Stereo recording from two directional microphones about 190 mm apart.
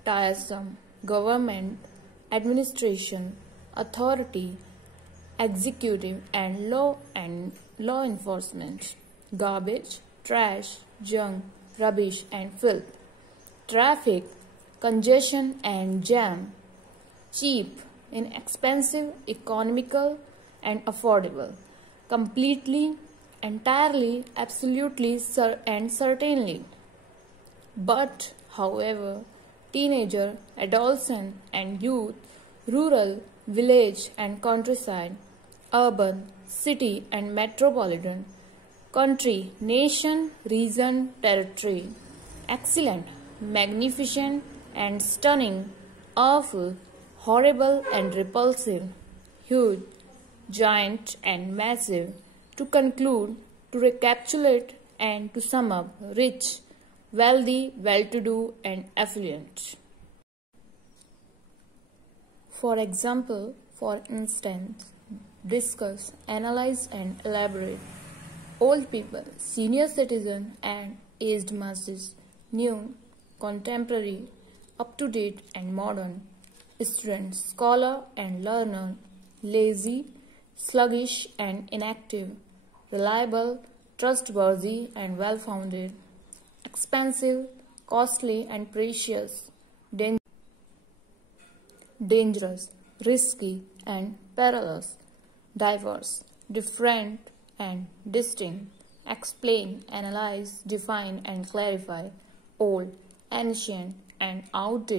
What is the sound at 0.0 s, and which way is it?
A woman's voice, 25° right (ahead or behind).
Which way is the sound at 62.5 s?
25° right (ahead or behind).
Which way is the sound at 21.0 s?
30° right (ahead or behind).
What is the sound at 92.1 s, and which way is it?
A woman's voice, 20° right (ahead or behind).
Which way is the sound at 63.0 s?
25° right (ahead or behind).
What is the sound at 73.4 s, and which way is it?
A woman's voice, 25° right (ahead or behind).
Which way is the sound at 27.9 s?
30° right (ahead or behind).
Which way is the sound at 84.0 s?
25° right (ahead or behind).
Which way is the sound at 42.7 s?
30° right (ahead or behind).